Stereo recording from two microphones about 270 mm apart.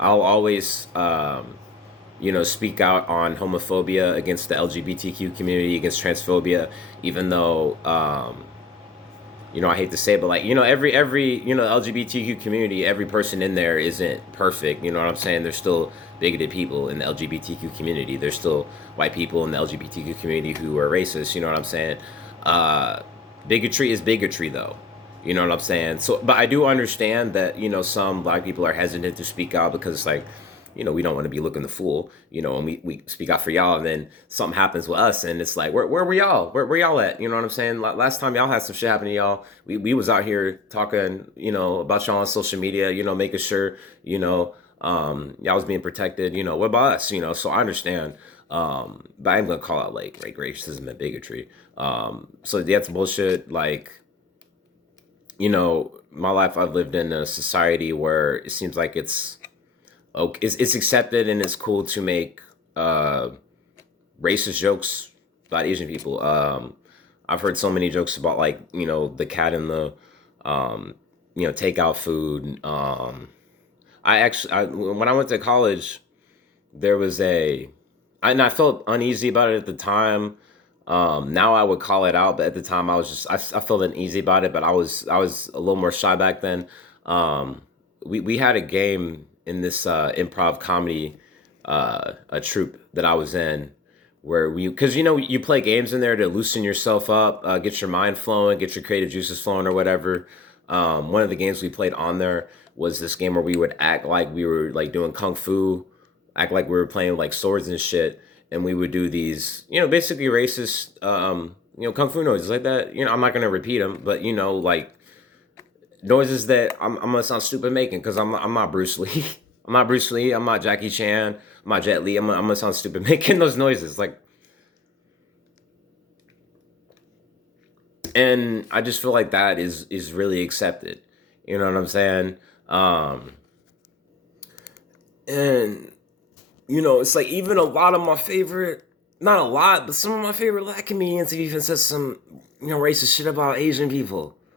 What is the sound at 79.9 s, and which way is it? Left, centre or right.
Speech, right.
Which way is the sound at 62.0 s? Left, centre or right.
Centre.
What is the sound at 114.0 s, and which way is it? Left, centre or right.
Speech, centre.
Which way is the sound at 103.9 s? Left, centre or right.
Centre.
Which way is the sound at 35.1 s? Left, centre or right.
Centre.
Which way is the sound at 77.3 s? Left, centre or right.
Centre.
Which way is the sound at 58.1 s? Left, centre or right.
Centre.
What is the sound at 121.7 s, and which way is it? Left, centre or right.
Speech, centre.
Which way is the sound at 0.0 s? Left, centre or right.
Centre.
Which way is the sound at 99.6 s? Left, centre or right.
Right.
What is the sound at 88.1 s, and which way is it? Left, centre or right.
Speech, centre.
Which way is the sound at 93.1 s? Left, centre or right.
Centre.